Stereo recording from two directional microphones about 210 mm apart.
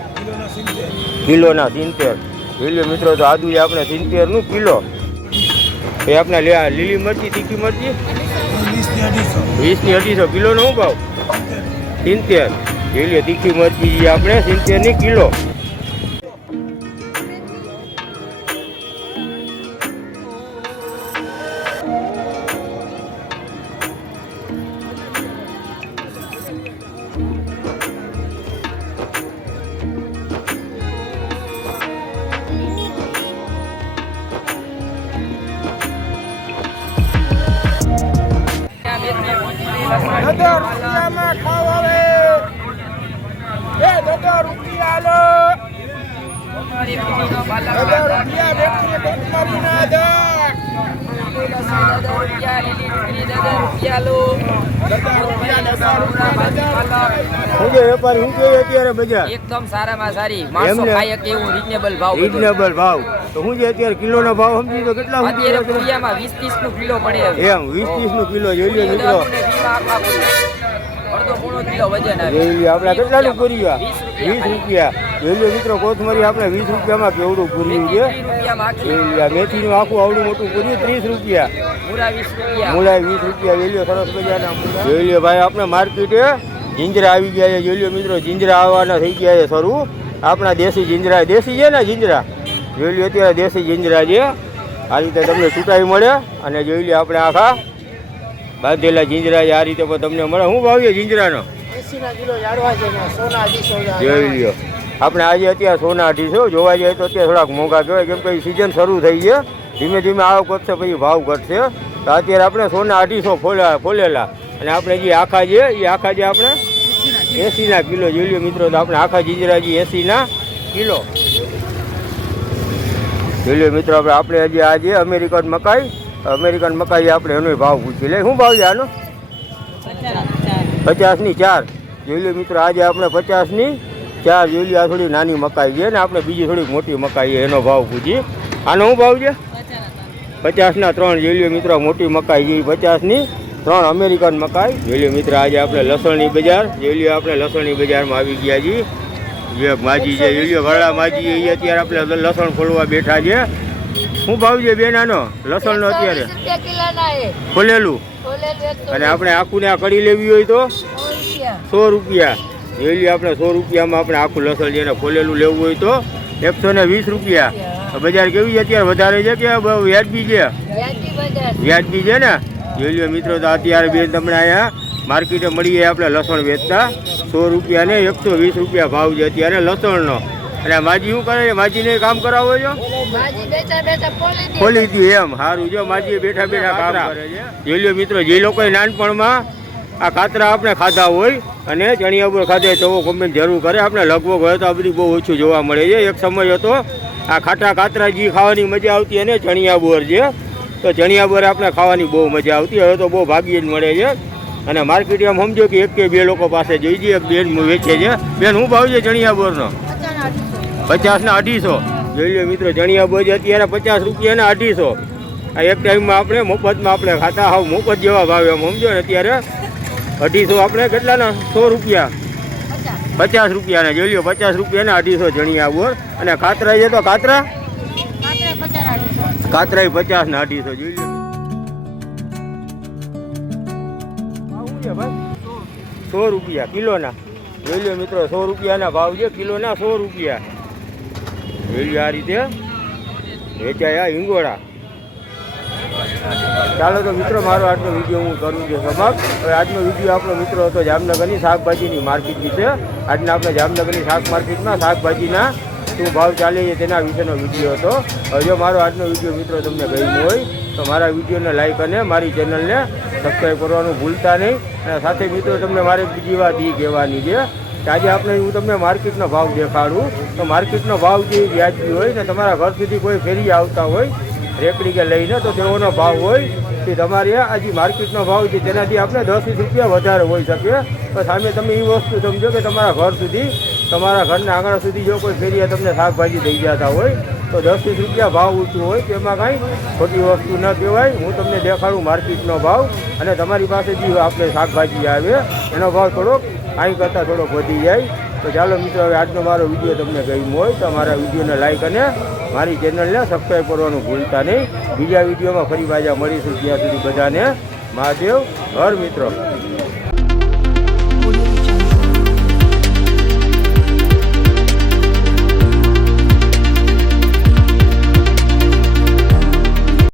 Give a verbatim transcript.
કિલોના સિત્તેર. લીલી મિત્રો તો આદુ આપણે સિત્તેર નું કિલો. એ આપણે લીલી મરચી તીખી મરચી વીસ ની અઢીસો કિલો નો ભાવ સિત્તેર. લીલી તીખી મરચી આપણે સિત્તેર ની કિલો. એકદમ સારામાં સારી માણસો ખાય કે એવું રીઝનેબલ ભાવ. રીઝનેબલ ભાવ તો હું જે અત્યારે કિલો નો ભાવ સમજી તો કેટલા અત્યારે પૂરિયામાં વીસ ત્રીસ નું કિલો પડે. એમ વીસ ત્રીસ નું કિલો જોઈ લો મિત્રો. અડધો પોણો કિલો વજન આવે. આપણે કેટલા નું પૂરિયા વીસ રૂપિયા. જોઈ લો મિત્રો કોથમરી આપણે વીસ રૂપિયામાં કેવડું પૂર્યું છે. મેથી નું આખું આવડું મોટું પૂર્યું ત્રીસ રૂપિયા. મૂળા વીસ રૂપિયા. જોઈ લો સરસ મજાના. જોઈ લો ભાઈ આપણે માર્કેટે જીંજરા આવી ગયા છે. જોઈ લો મિત્રો જીંજરા આવવાના થઈ ગયા છે શરૂ. આપણા દેશી જીંજરા દેશી છે ને જીંજરા. જોઈ લો અત્યારે દેશી જીંજરા છે. આ રીતે તમને છૂટાઈ મળે. અને જોઈ લો આપણે આખા બાંધેલા જીંજરા છે આ રીતે પણ તમને મળે. શું ભાવ છે જીંજરાનો? જોઈ લો આપણે આજે અત્યારે સોના અઢીસો જોવા જઈએ તો અત્યારે થોડાક મોંઘા કહેવાય કેમ કે સિઝન શરૂ થઈ છે. ધીમે ધીમે આવક વધશે પછી ભાવ ઘટશે. તો અત્યારે આપણે સોના અઢીસો ફોલા ફોલેલા. અને આપણે જે આખા છે એ આખા જે આપણે એંસીના કિલો જોઈ લો મિત્રો. તો આપણે આખા જીંજરા જે એંસીના કિલો જોઈ લો મિત્રો. આપણે આપણે હજી આજે અમેરિકન મકાઈ અમેરિકન મકાઈ આપણે એનો ભાવ પૂછી લે. શું ભાવ છે આનો? પચાસની ચાર. જોઈ લો મિત્રો આજે આપણે પચાસની ચાર જોઈ લો. આ થોડી નાની મકાઈ છે ને આપણે બીજી થોડીક મોટી મકાઈ છે એનો ભાવ પૂછી. આનો શું ભાવ છે? પચાસના ત્રણ. જોઈ લો મિત્રો મોટી મકાઈ છે પચાસની ત્રણ અમેરિકન મકાઈ. જોઈ લો મિત્રો આજે આપણે લસણની બજાર જોઈ લો. આપણે લસણની બજારમાં આવી ગયા છીએ. જે માજી છે જોઈ લો ઘરડા માજી એ અત્યારે આપણે લસણ ખોલવા બેઠા છે. શું ભાવ છે બેન આનો લસણનો અત્યારે? ખોલેલું. અને આપણે આખું ને આ કડી લેવી હોય તો સો રૂપિયા વેલી આપણે સો રૂપિયામાં આપણે આખું લસણ જેને ખોલેલું લેવું હોય તો એકસો ને વીસ રૂપિયા બજાર કેવી છે અત્યારે વધારે છે કે વ્યાજબી છે વ્યાજબી છે ને જોઈ લો મિત્રો તો અત્યારે બેન તમને અહીંયા માર્કેટે મળીએ આપણે લસણ વેચતા સો રૂપિયા ને એકસો વીસ રૂપિયા ભાવ છે અત્યારે લસણનો અને માજી શું કરે છે માજીને કામ કરાવો છો ખોલી હતી એમ સારું જો માજી બેઠા બેઠા કામ કરે છે જોઈ લો મિત્રો જે લોકોએ નાનપણમાં આ કાતરા આપણે ખાધા હોય અને ચણિયા ઉપર ખાધા તો ગમે જરૂર કરે આપણે લગભગ હોય તો આ બધી બહુ ઓછું જોવા મળે છે એક સમય હતો આ ખાટા કાતરા જે ખાવાની મજા આવતી અને ચણિયા બોર છે તો ચણિયા બોર આપણે ખાવાની બહુ મજા આવતી હવે તો બહુ ભાગ્યે જ મળે છે અને માર્કેટમાં સમજો કે એક કે બે લોકો પાસે જોઈ જઈએ બેન વેચે છે બેન શું ભાવ છે ચણિયા બોરનો પચાસ ને અઢીસો જોઈ લો મિત્રો ચણિયા બોર અત્યારે પચાસ રૂપિયા ને અઢીસો આ એક ટાઈમમાં આપણે મફતમાં આપણે ખાતા હાવ મફત જેવા ભાવ એમ સમજો ને અત્યારે અઢીસો આપણે કેટલાના સો રૂપિયા પચાસ રૂપિયાના જોઈ લો પચાસ રૂપિયા ને અઢીસો ચણિયા બોર અને કાતરા છે તો કાતરા કાતરા પચાસ ને અઢીસો જોઈ લો સો રૂપિયા કિલોના જોઈ લો મિત્રો સો રૂપિયાના ભાવ છે કિલોના સો રૂપિયા જોઈ લો આ રીતે વેચાયા હિંગોળા ચાલો તો મિત્રો મારો આજનો વિડીયો હું કરું છું સમાપ્ત હવે આજનો વિડીયો આપણો મિત્રો હતો જામનગરની શાકભાજીની માર્કેટ વિશે આજના આપણે જામનગરની શાક માર્કેટમાં શાકભાજીના શું ભાવ ચાલે છે તેના વિશેનો વિડીયો હતો હવે જો મારો આજનો વિડીયો મિત્રો તમને ગમ્યો હોય તો મારા વિડીયોને લાઈક અને મારી ચેનલને સબસ્ક્રાઈબ કરવાનું ભૂલતા નહીં અને સાથે મિત્રો તમને મારે બીજી વાત એ કહેવાની છે કે આજે આપણે હું તમને માર્કેટનો ભાવ દેખાડું તો માર્કેટનો ભાવ જે વ્યાજબી હોય ને તમારા ઘર સુધી કોઈ ફેરી આવતા હોય રેકડી કે લઈને તો તેઓનો ભાવ હોય કે તમારે આજે માર્કેટનો ભાવ છે તેનાથી આપણે દસ વીસ રૂપિયા વધારે હોઈ શકે તો સામે તમે એ વસ્તુ સમજો કે તમારા ઘર સુધી તમારા ઘરના આંગણા સુધી જો કોઈ ફેરિયા તમને શાકભાજી દઈ જતા હોય તો દસ વીસ રૂપિયા ભાવ ઊંચું હોય તેમાં કાંઈ ખોટી વસ્તુ ન કહેવાય હું તમને દેખાડું માર્કેટનો ભાવ અને તમારી પાસે જે આપણે શાકભાજી આવે એનો ભાવ થોડોક અહીં કરતાં થોડોક વધી જાય તો ચાલો મિત્રો હવે આજનો મારો વિડીયો તમને ગમ્યો હોય તો મારા વિડીયોને લાઈક અને મારી ચેનલને સબસ્ક્રાઈબ કરવાનું ભૂલતા નહીં બીજા વિડીયોમાં ફરી પાછા મળીશું ત્યાં સુધી બધાને મહાદેવ હર મિત્રો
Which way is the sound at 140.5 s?
5° left (ahead or behind).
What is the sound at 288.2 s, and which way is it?
Speech, 10° left (ahead or behind).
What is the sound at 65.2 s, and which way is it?
A man's voice, centre (ahead or behind).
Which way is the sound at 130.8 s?
10° left (ahead or behind).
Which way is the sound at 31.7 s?
Centre (ahead or behind).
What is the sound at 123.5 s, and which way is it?
Speech, 5° left (ahead or behind).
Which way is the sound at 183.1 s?
35° left (ahead or behind).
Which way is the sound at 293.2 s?
10° left (ahead or behind).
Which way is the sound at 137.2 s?
10° left (ahead or behind).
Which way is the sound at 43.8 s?
25° left (ahead or behind).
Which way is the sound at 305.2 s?
10° left (ahead or behind).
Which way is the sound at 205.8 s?
5° left (ahead or behind).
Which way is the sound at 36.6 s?
Centre (ahead or behind).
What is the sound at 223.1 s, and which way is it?
Speech, 10° left (ahead or behind).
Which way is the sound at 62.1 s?
15° left (ahead or behind).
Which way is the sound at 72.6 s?
10° left (ahead or behind).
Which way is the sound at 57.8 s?
15° left (ahead or behind).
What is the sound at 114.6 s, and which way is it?
Speech, 5° left (ahead or behind).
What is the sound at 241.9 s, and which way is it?
Speech, 10° left (ahead or behind).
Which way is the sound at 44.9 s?
10° left (ahead or behind).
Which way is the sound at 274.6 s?
10° left (ahead or behind).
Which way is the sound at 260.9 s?
10° left (ahead or behind).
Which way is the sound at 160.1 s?
5° left (ahead or behind).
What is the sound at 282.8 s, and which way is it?
Speech, 10° left (ahead or behind).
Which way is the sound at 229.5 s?
15° left (ahead or behind).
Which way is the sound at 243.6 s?
10° left (ahead or behind).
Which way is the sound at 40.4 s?
15° left (ahead or behind).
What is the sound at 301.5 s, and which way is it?
Speech, 10° left (ahead or behind).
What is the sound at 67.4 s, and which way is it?
A man's voice, 15° left (ahead or behind).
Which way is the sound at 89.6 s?
Centre (ahead or behind).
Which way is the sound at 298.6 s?
10° left (ahead or behind).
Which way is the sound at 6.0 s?
5° left (ahead or behind).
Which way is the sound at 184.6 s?
15° left (ahead or behind).